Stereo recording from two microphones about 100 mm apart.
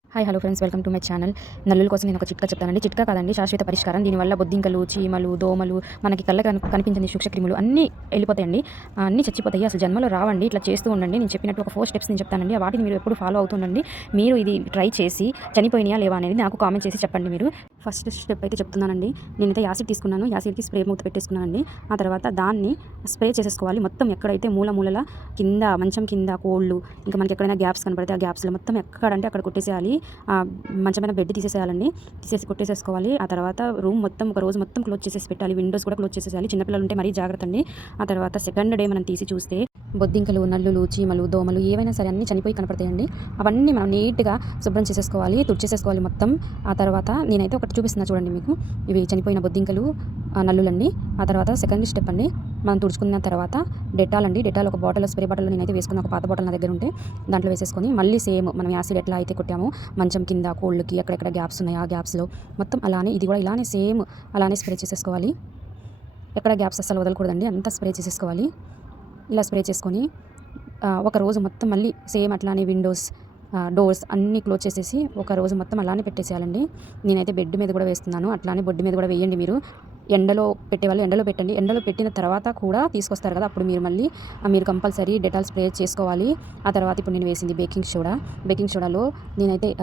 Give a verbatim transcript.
Hi hello friends, welcome to my channel. నల్లుల కోసం నేను ఒక చిట్కా చెప్తానండి. చిట్కా కాదండి, శాశ్వత పరిష్కారం. దీనివల్ల బొద్దింకలు, చీమలు, దోమలు, మనకి కళ్ళకు కనిపించని సూక్ష్మక్రిములు అన్నీ వెళ్ళిపోతాయండి, అన్నీ చచ్చిపోతాయి. అసలు జన్మలో రావండి. ఇట్లా చేస్తూ ఉండండి. నేను చెప్పినట్టు ఒక ఫోర్ స్టెప్స్ నేను చెప్తానండి. వాటిని మీరు ఎప్పుడు ఫాలో అవుతుండండి. మీరు ఇది ట్రై చేసి చనిపోయినాయా లేవా అనేది నాకు కామెంట్ చేసి చెప్పండి. మీరు ఫస్ట్ స్టెప్ అయితే చెప్తున్నానండి. నేనైతే యాసిడ్ తీసుకున్నాను. యాసిడ్కి స్ప్రే మూత పెట్టేసుకున్నానండి. ఆ తర్వాత దాన్ని స్ప్రే చేసేసుకోవాలి. మొత్తం ఎక్కడైతే మూల మూలల కింద, మంచం కింద, కోళ్ళు, ఇంకా మనకి ఎక్కడైనా గ్యాప్స్ కనపడితే ఆ గ్యాప్స్లో మొత్తం ఎక్కడంటే అక్కడ కొట్టేసేయాలి. మంచమైన బెడ్ తీసేసేయాలండి. తీసేసి కొట్టేసేసుకోవాలి. ఆ తర్వాత రూమ్ మొత్తం ఒక రోజు మొత్తం క్లోజ్ చేసేసి పెట్టాలి. విండోస్ కూడా క్లోజ్ చేసేయాలి. చిన్నపిల్లలు ఉంటే మరీ జాగ్రత్త అండి. ఆ తర్వాత సెకండ్ డే మనం తీసి చూస్తే బొద్దింకలు, నల్లులు, చీమలు, దోమలు ఏవైనా సరే అన్నీ చనిపోయి కనపడతాయండి. అవన్నీ మనం నీట్గా శుభ్రం చేసేసుకోవాలి, తుడిచేసేసుకోవాలి మొత్తం. ఆ తర్వాత నేనైతే ఒకటి చూపిస్తున్నా చూడండి మీకు. ఇవి చనిపోయిన బొద్దింకలు, నల్లులండి. ఆ తర్వాత సెకండ్ స్టెప్ అండి, మనం తుడుచుకున్న తర్వాత డెటాల్ అండి. డెటాల్ ఒక బాటిల్, స్ప్రే బాటిల్లో నేనైతే వేసుకున్న, ఒక పాత బాటిల్ నా దగ్గర ఉంటే దాంట్లో వేసేసుకొని మళ్ళీ సేమ్ మనం యాసిడ్ ఎట్లా అయితే కొట్టామో మంచం కింద, కోళ్ళకి ఎక్కడెక్కడ గ్యాప్స్ ఉన్నాయి ఆ గ్యాప్స్లో మొత్తం అలానే ఇది కూడా ఇలానే సేమ్ అలానే స్ప్రే చేసేసుకోవాలి. ఎక్కడ గ్యాప్స్ అస్సలు వదలకూడదండి, అంతా స్ప్రే చేసేసుకోవాలి. ఇలా స్ప్రే చేసుకొని ఒక రోజు మొత్తం మళ్ళీ సేమ్ అట్లానే విండోస్, డోర్స్ అన్నీ క్లోజ్ చేసేసి ఒక రోజు మొత్తం అలానే పెట్టేసేయాలండి. నేనైతే బెడ్ మీద కూడా వేస్తున్నాను. అట్లానే బెడ్ మీద కూడా వేయండి. మీరు ఎండలో పెట్టేవాళ్ళు ఎండలో పెట్టండి. ఎండలో పెట్టిన తర్వాత కూడా తీసుకొస్తారు కదా, అప్పుడు మీరు మళ్ళీ మీరు కంపల్సరీ డెటాల్ స్ప్రే చేసుకోవాలి. ఆ తర్వాత ఇప్పుడు నేను వేసింది బేకింగ్ సోడా. బేకింగ్ సోడాలో నేనైతే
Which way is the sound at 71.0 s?
35° right (ahead or behind).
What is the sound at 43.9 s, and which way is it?
A woman's voice, 40° right (ahead or behind).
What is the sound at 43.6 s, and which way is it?
A woman's voice, 30° right (ahead or behind).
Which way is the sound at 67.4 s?
40° right (ahead or behind).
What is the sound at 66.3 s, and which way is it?
A woman's voice, 40° right (ahead or behind).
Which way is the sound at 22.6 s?
25° right (ahead or behind).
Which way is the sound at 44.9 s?
40° right (ahead or behind).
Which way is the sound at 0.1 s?
30° right (ahead or behind).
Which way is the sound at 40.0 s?
50° right (ahead or behind).